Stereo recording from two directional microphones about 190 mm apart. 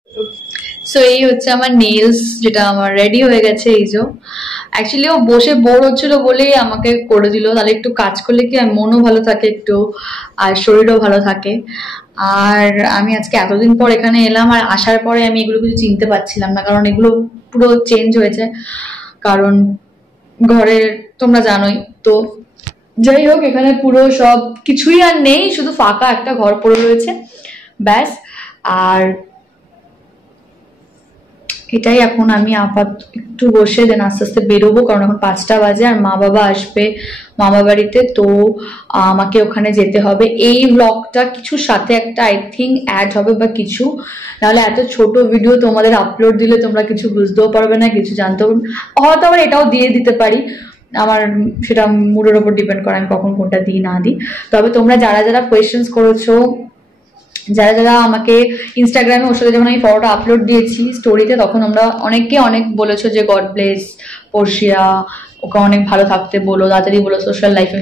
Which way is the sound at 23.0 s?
Centre (ahead or behind).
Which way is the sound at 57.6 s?
10° left (ahead or behind).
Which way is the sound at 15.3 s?
10° right (ahead or behind).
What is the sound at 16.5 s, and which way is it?
A woman's voice, 15° left (ahead or behind).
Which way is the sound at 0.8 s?
Centre (ahead or behind).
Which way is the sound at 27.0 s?
5° left (ahead or behind).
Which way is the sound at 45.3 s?
15° left (ahead or behind).